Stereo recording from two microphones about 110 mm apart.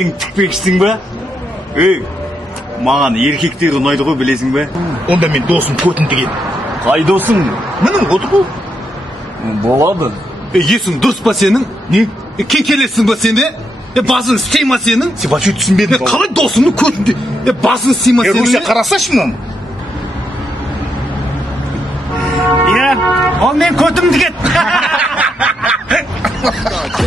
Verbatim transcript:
Түпексің ба? Ей, маған еркектер ұнайды ғой, білесің бе? Онда мен досым көтін тігеді. Қай досың? Мінің отыр ғой. Болады. Есің дұрыс па сенің? Не? Кекелесің ба сенде? Басың істей ма сенің? Сен бачу түсінбедің. Қалай досыңның көтін тігеді? Басың істей ма сенің? Руся қарасашы мұнан. Иә, ол мен көтім тігеді.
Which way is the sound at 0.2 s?
Centre (ahead or behind).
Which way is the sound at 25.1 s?
10° right (ahead or behind).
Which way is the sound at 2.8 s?
5° right (ahead or behind).